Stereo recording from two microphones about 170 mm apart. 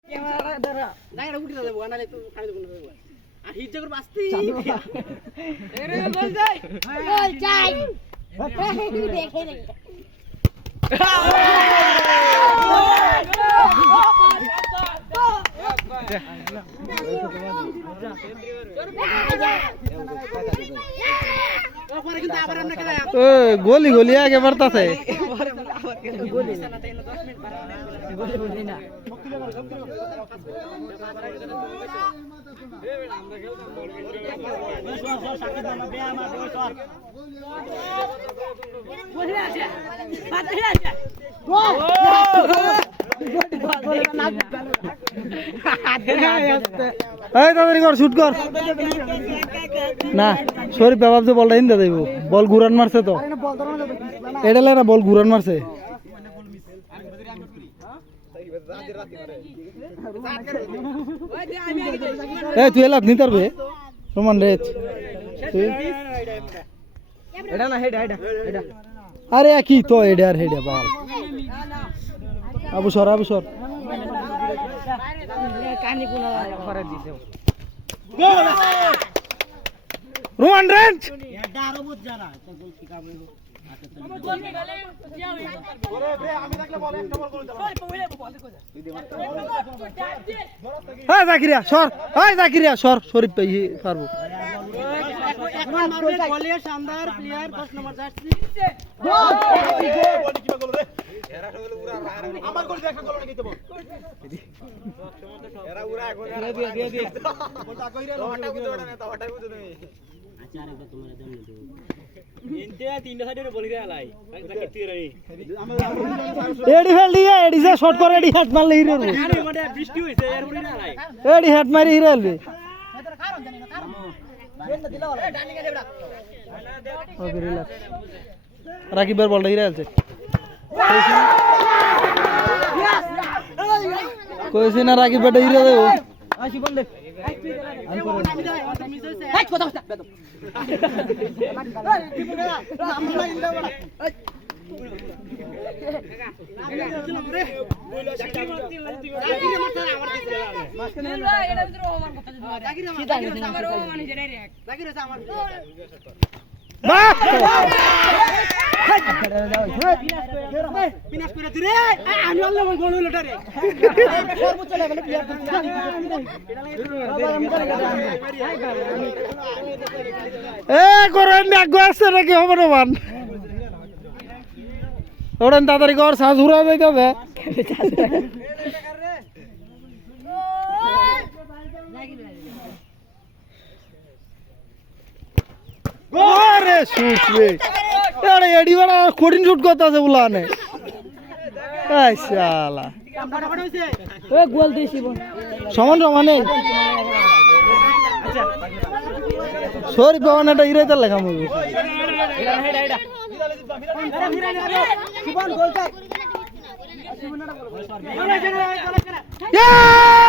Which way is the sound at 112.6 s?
90° right.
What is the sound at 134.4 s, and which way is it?
Speech, 25° right (ahead or behind).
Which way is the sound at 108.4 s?
75° right (ahead or behind).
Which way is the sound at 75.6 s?
40° right (ahead or behind).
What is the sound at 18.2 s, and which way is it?
Speech, 80° right.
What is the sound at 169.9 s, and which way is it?
Speech, 50° right (ahead or behind).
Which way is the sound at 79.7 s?
50° right (ahead or behind).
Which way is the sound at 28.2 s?
30° right (ahead or behind).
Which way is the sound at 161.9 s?
40° right (ahead or behind).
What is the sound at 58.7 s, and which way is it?
A man's voice, 90° right.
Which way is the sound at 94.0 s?
50° right (ahead or behind).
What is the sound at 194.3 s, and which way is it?
A man's voice, 40° left (ahead or behind).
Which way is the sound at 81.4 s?
45° right (ahead or behind).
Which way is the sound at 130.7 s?
10° left (ahead or behind).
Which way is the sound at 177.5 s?
15° left (ahead or behind).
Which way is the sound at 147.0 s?
90° right.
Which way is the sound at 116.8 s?
40° right (ahead or behind).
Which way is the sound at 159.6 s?
45° right (ahead or behind).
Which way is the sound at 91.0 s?
10° right (ahead or behind).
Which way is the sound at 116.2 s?
30° right (ahead or behind).